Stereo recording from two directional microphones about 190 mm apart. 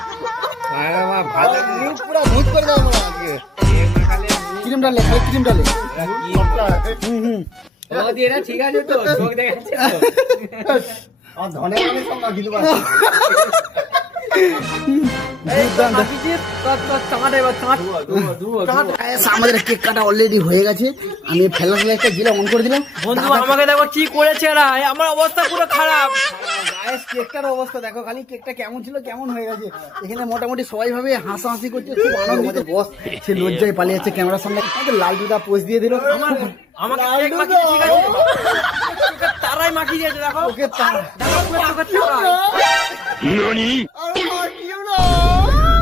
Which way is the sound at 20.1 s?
20° right (ahead or behind).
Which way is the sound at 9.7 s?
5° left (ahead or behind).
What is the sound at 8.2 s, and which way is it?
Speech, 35° right (ahead or behind).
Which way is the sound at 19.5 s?
Centre (ahead or behind).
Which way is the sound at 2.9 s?
Centre (ahead or behind).